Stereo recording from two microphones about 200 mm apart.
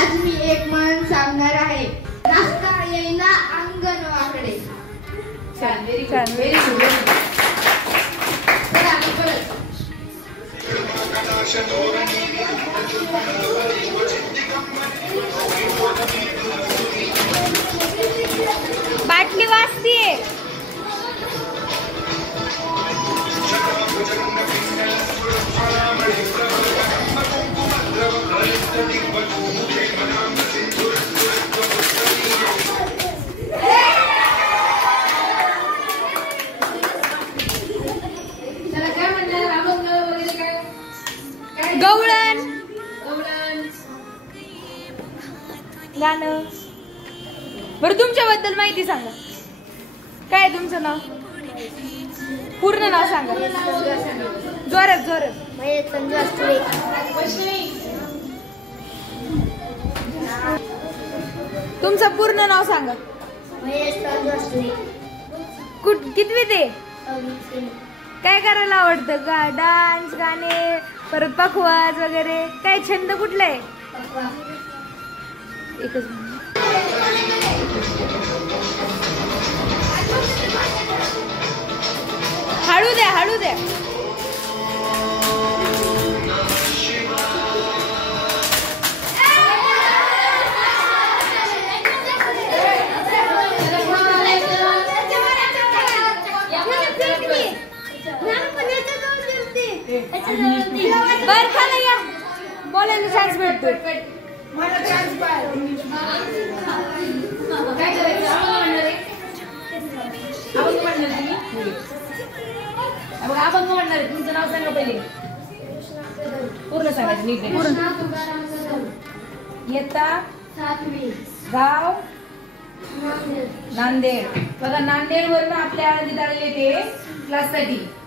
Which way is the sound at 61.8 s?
15° left (ahead or behind).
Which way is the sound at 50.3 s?
Centre (ahead or behind).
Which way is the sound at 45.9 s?
Centre (ahead or behind).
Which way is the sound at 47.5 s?
Centre (ahead or behind).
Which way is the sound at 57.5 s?
Centre (ahead or behind).